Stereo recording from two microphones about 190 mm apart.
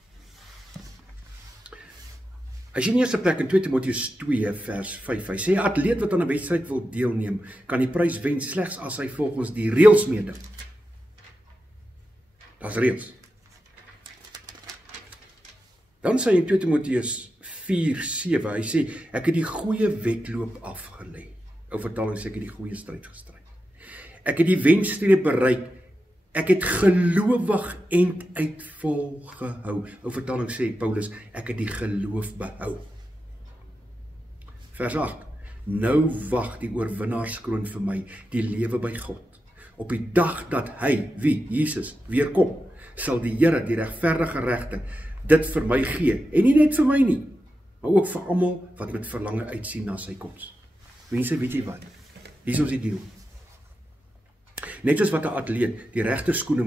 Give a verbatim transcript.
As jy in eerste plek in twee Timoteus twee vers vyf, hy sê, 'n atleet wat aan 'n wedstryd wil deelneem, kan die prys wen slegs as hy volgens die reëls meeding. Daar's reëls. Dan sê hy in twee Timoteus vier sewe, hy sê, ek het die goeie wedloop afgelê. Ou vertaling sê, ek het die goeie stryd gestryd. Ek het die wenstreep bereik, ek het gelowig end uit volgehou. Ou vertaling sê Paulus, ek het die geloof behou. Vers agt, nou wag die oorwinnaarskroon vir my, die lewe by God. Op die dag dat hy, wie, Jesus, weerkom, sal die Here, die regverdige regter, dit vir my gee, en nie net vir my nie, maar ook vir almal wat met verlange uitsien na sy koms. Mense, weet jy wat? Hier is ons die deal. Net soos wat 'n atleet die regte skoene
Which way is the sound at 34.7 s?
10° right (ahead or behind).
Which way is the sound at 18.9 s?
5° right (ahead or behind).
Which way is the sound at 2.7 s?
5° right (ahead or behind).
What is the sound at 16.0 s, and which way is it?
Speech, 5° right (ahead or behind).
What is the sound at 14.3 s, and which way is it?
Typewriter, 20° right (ahead or behind).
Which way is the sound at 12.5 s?
5° right (ahead or behind).